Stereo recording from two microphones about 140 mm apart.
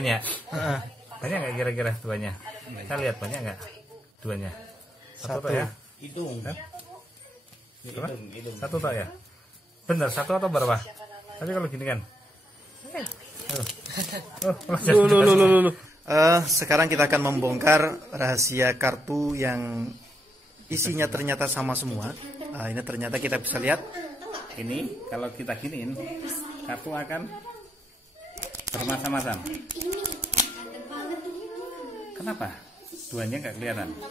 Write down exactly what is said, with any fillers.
Ya, uh, banyak nggak kira-kira tuanya? Kita lihat banyak nggak tuanya? Satu, satu ya? Hidung. Eh? Hidung, hidung. Satu tak ya? Bener satu atau berapa? Tapi kalau gini kan? Oh, oh, lu, lu, lu, lu, lu. Uh, sekarang kita akan membongkar rahasia kartu yang isinya ternyata sama semua. Uh, ini ternyata kita bisa lihat. Ini kalau kita giniin, kartu akan bermacam-macam. Kenapa? Duanya nggak kelihatan.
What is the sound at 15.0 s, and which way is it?
A man's voice, 10° right (ahead or behind).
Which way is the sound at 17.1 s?
15° right (ahead or behind).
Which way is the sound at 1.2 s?
10° left (ahead or behind).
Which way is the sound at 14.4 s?
5° left (ahead or behind).